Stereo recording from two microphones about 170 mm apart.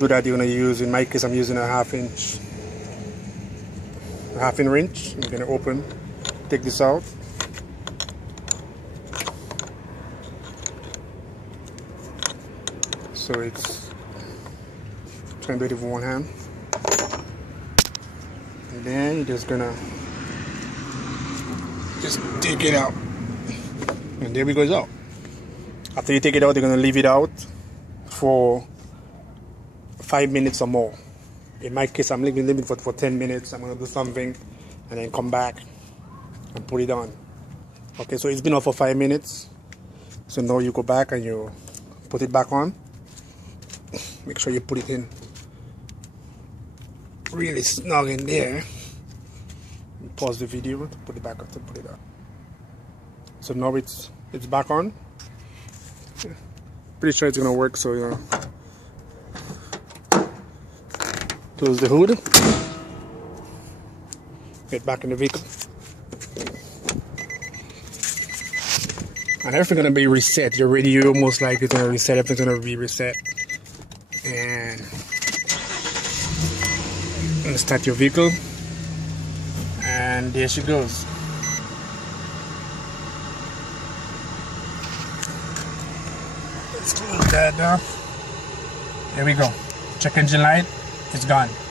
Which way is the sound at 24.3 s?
Centre (ahead or behind).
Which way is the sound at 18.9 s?
Centre (ahead or behind).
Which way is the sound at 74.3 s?
10° right (ahead or behind).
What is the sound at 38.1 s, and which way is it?
Speech, 5° left (ahead or behind).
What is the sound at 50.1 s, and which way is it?
Speech, centre (ahead or behind).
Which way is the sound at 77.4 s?
Centre (ahead or behind).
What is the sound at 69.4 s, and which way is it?
Speech, 20° right (ahead or behind).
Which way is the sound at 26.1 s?
5° right (ahead or behind).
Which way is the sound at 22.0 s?
Centre (ahead or behind).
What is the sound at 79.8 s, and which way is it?
Vehicle, centre (ahead or behind).